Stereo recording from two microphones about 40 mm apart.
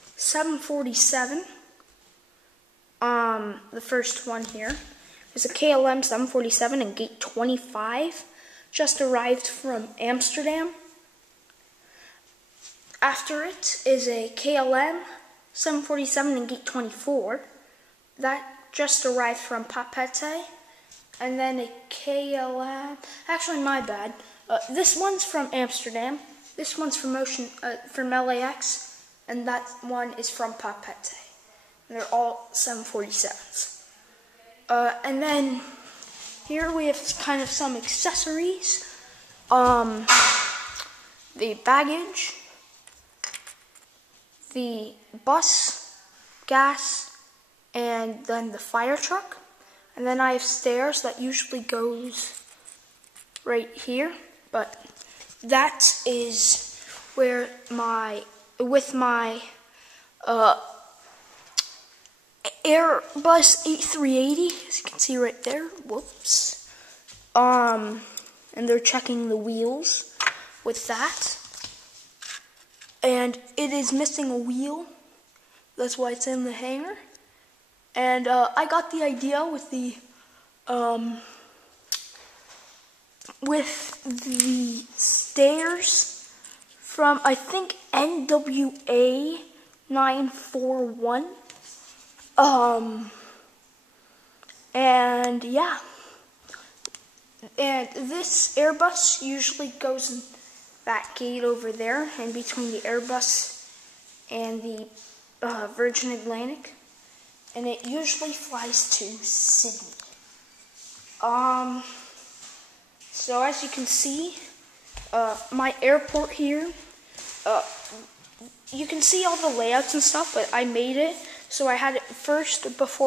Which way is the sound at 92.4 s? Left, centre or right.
Left.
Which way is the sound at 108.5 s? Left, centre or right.
Left.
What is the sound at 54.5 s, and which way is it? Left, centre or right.
Speech, right.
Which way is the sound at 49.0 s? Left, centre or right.
Centre.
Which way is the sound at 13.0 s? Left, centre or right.
Right.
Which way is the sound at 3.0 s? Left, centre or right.
Centre.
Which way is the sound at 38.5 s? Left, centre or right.
Right.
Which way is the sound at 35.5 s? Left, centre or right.
Right.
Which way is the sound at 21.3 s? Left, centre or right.
Centre.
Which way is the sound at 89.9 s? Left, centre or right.
Left.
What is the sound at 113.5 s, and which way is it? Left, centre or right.
Speech, centre.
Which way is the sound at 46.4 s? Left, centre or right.
Centre.